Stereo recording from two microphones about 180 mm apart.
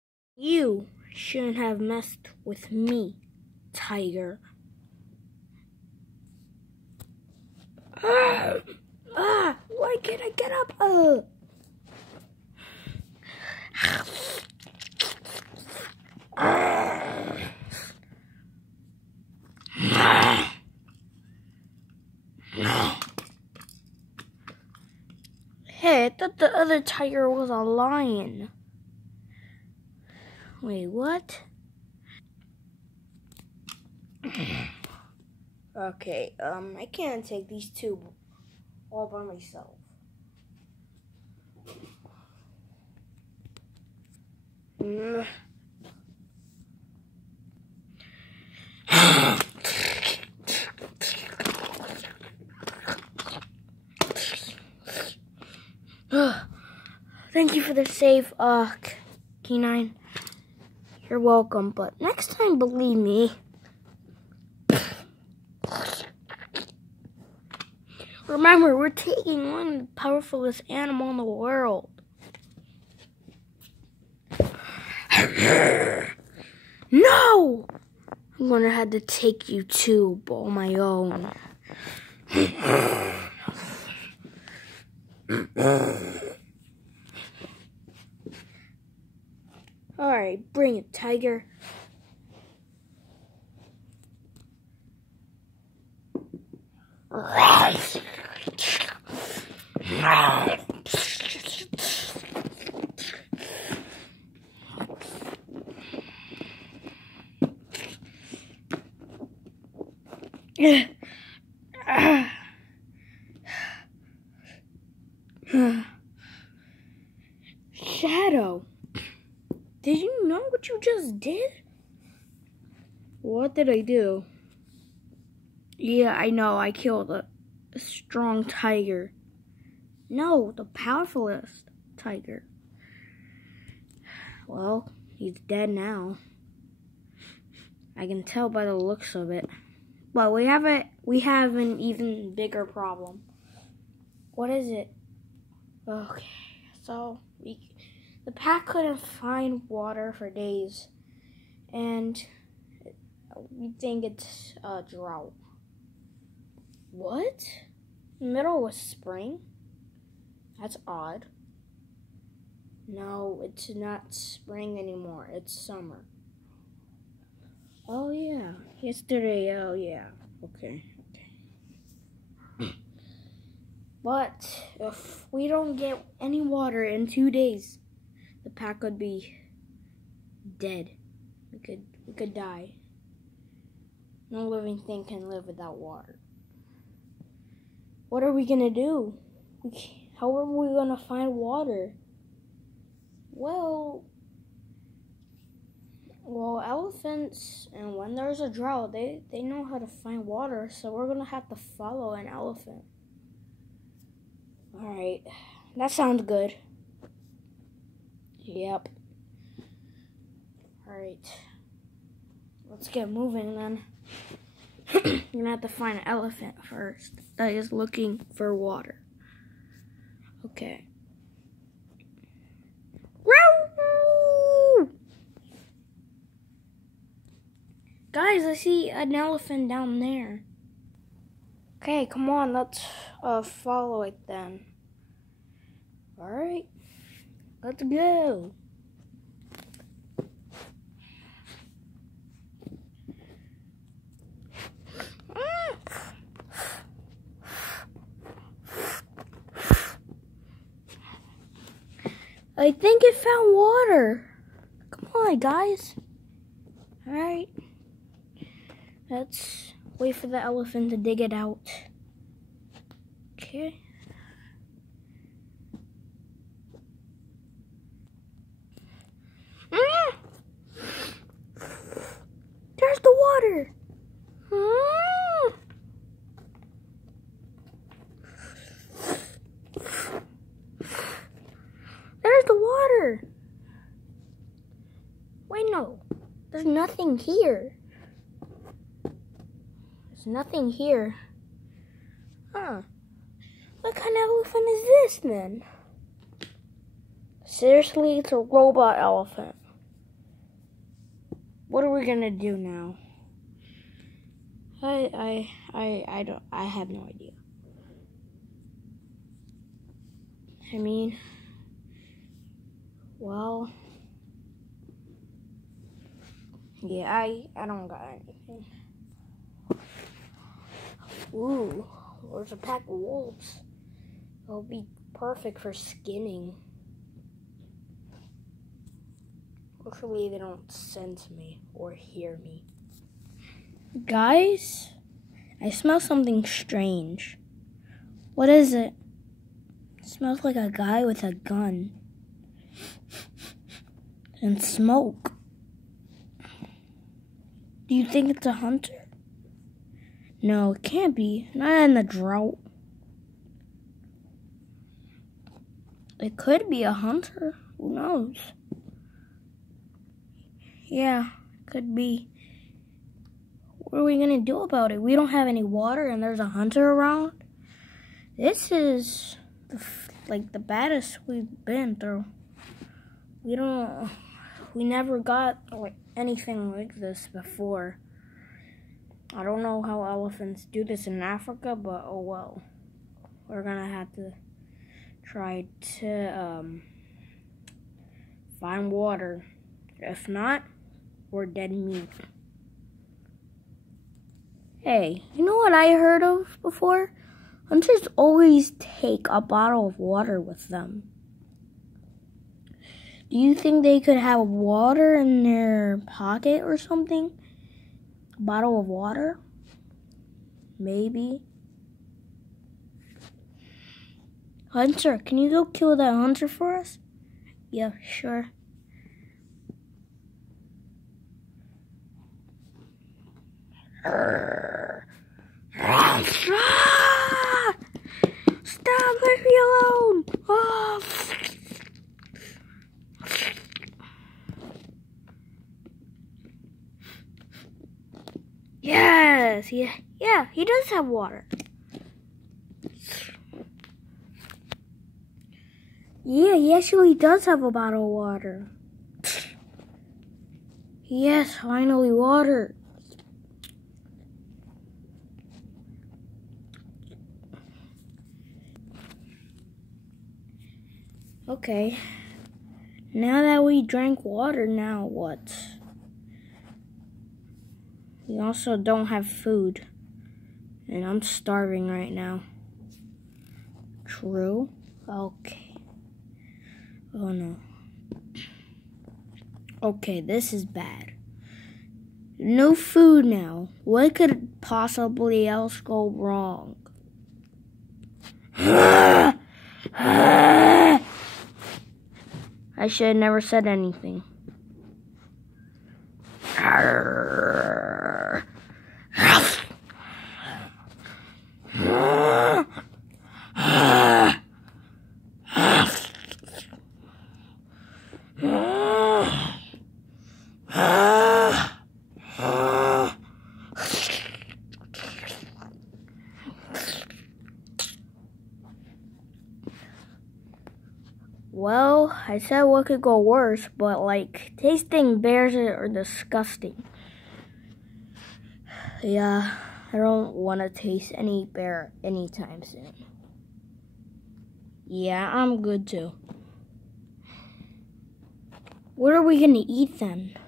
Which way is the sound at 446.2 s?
10° right (ahead or behind).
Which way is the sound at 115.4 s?
Centre (ahead or behind).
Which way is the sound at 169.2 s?
90° right.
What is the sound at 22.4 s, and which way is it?
Sigh, 5° right (ahead or behind).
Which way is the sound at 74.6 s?
5° left (ahead or behind).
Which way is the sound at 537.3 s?
15° right (ahead or behind).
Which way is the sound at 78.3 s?
20° left (ahead or behind).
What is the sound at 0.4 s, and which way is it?
A woman's voice, 5° right (ahead or behind).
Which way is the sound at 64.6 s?
5° right (ahead or behind).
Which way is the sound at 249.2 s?
10° right (ahead or behind).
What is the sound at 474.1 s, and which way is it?
A woman's voice, 5° left (ahead or behind).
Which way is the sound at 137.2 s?
10° right (ahead or behind).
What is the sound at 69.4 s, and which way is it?
Speech, 5° left (ahead or behind).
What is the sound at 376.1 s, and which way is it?
Speech, 15° right (ahead or behind).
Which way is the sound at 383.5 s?
Centre (ahead or behind).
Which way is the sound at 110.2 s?
Centre (ahead or behind).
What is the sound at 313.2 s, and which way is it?
A woman's voice, 10° right (ahead or behind).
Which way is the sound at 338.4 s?
Centre (ahead or behind).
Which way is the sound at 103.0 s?
Centre (ahead or behind).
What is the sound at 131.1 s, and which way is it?
A woman's voice, 10° right (ahead or behind).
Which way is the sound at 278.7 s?
15° right (ahead or behind).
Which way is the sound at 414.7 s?
Centre (ahead or behind).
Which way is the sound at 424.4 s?
5° right (ahead or behind).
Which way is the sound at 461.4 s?
5° right (ahead or behind).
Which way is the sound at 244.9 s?
Centre (ahead or behind).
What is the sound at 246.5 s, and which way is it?
Gasp, 10° left (ahead or behind).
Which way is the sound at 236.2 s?
Centre (ahead or behind).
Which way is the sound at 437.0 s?
5° left (ahead or behind).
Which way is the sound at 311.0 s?
10° right (ahead or behind).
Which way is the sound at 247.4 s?
5° right (ahead or behind).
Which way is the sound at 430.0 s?
5° left (ahead or behind).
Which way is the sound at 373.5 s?
10° right (ahead or behind).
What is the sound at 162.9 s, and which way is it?
A woman's voice, centre (ahead or behind).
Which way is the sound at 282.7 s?
10° left (ahead or behind).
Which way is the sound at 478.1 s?
5° right (ahead or behind).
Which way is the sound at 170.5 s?
20° right (ahead or behind).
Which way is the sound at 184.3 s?
Centre (ahead or behind).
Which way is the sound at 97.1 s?
10° right (ahead or behind).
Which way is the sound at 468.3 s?
5° right (ahead or behind).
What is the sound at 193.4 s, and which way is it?
Speech, centre (ahead or behind).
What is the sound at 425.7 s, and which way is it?
Groan, 10° right (ahead or behind).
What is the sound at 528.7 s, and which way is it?
Speech, centre (ahead or behind).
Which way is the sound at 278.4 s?
Centre (ahead or behind).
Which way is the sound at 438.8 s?
5° left (ahead or behind).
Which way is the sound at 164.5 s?
Centre (ahead or behind).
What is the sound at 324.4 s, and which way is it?
A woman's voice, 5° right (ahead or behind).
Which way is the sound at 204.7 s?
Centre (ahead or behind).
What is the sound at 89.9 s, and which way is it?
A woman's voice, 15° right (ahead or behind).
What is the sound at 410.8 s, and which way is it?
A woman's voice, 15° left (ahead or behind).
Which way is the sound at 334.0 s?
5° left (ahead or behind).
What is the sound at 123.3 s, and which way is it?
A woman's voice, centre (ahead or behind).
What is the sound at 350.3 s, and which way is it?
Speech, 5° left (ahead or behind).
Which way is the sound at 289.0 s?
5° right (ahead or behind).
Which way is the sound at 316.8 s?
15° right (ahead or behind).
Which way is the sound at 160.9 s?
Centre (ahead or behind).